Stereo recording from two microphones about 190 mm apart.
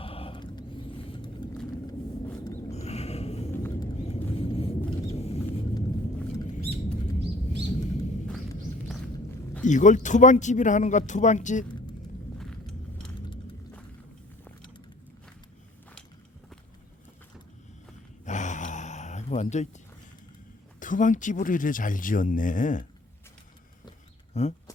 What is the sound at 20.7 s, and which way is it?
Speech, 45° left (ahead or behind).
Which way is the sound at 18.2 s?
40° left (ahead or behind).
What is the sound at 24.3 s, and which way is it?
Speech, 35° left (ahead or behind).